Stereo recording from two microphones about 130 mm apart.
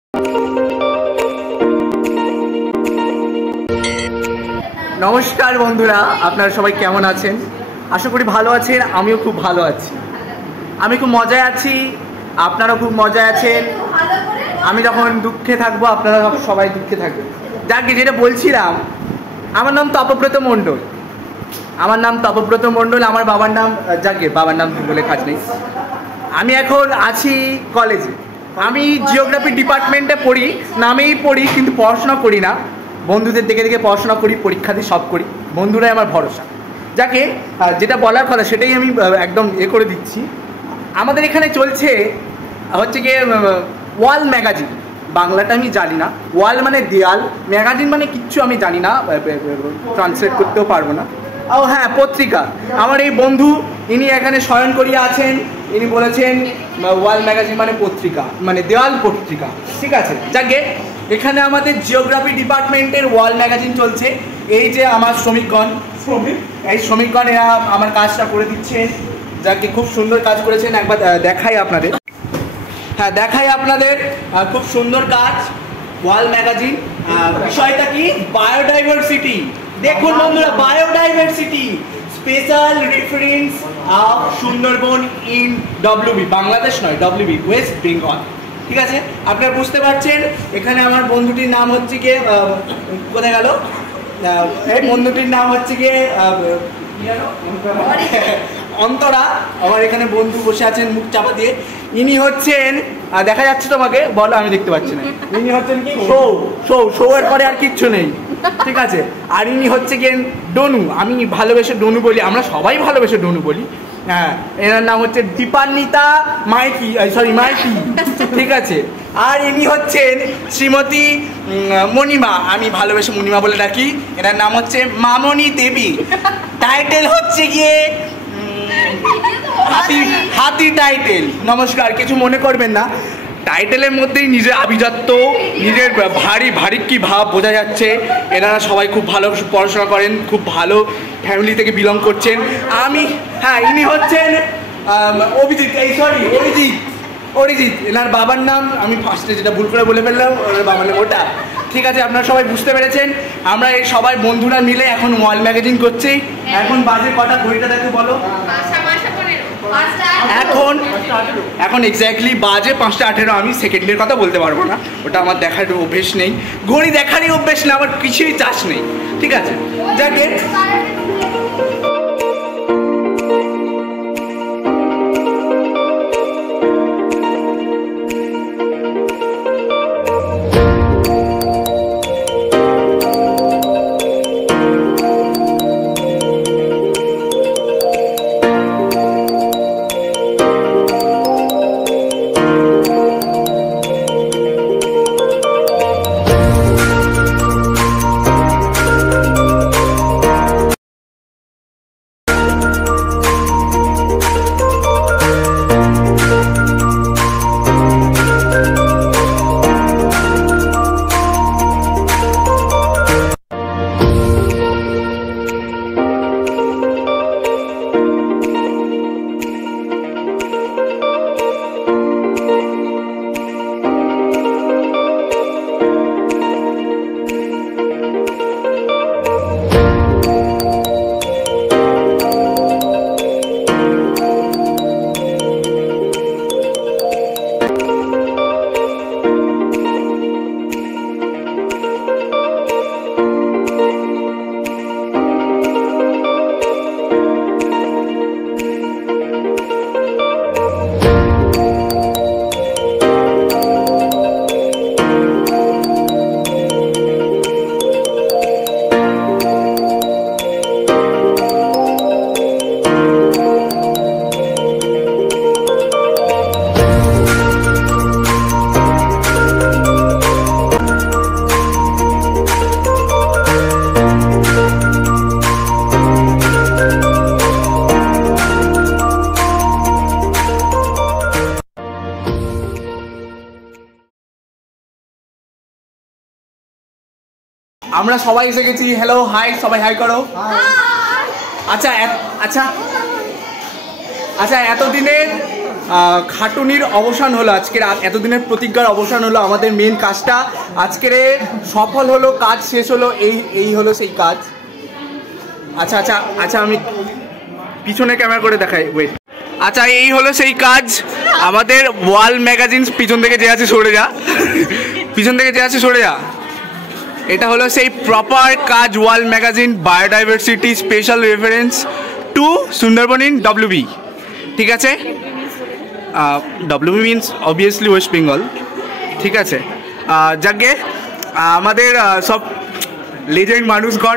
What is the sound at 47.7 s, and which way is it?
A man's voice, 10° right (ahead or behind).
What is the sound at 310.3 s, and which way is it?
A man's voice, centre (ahead or behind).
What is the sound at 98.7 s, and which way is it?
A man's voice, 35° left (ahead or behind).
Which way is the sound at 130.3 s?
5° left (ahead or behind).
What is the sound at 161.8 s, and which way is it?
A man's voice, 5° left (ahead or behind).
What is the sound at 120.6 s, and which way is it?
A man's voice, centre (ahead or behind).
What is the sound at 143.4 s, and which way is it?
A man's voice, 10° right (ahead or behind).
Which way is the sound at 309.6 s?
5° left (ahead or behind).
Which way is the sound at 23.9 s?
20° right (ahead or behind).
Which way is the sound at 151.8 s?
15° left (ahead or behind).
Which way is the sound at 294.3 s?
15° right (ahead or behind).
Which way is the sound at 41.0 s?
10° right (ahead or behind).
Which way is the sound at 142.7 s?
15° right (ahead or behind).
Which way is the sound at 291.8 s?
15° right (ahead or behind).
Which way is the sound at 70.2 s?
20° left (ahead or behind).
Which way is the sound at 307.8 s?
15° right (ahead or behind).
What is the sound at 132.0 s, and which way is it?
A man's voice, centre (ahead or behind).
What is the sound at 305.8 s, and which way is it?
A man's voice, 30° right (ahead or behind).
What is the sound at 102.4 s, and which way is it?
A man's voice, centre (ahead or behind).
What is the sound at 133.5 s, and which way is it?
A man's voice, centre (ahead or behind).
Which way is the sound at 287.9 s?
25° right (ahead or behind).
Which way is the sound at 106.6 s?
15° right (ahead or behind).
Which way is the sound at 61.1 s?
15° left (ahead or behind).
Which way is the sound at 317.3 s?
5° left (ahead or behind).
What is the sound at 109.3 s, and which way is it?
A man's voice, 15° right (ahead or behind).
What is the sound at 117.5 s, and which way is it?
A woman's voice, 90° right.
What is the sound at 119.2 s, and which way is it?
Speech, 5° left (ahead or behind).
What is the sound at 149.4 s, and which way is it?
A man's voice, 20° left (ahead or behind).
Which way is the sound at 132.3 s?
25° right (ahead or behind).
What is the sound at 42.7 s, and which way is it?
A man's voice, 5° right (ahead or behind).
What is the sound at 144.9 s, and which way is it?
A man's voice, 25° left (ahead or behind).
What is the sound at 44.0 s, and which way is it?
A woman's voice, 15° right (ahead or behind).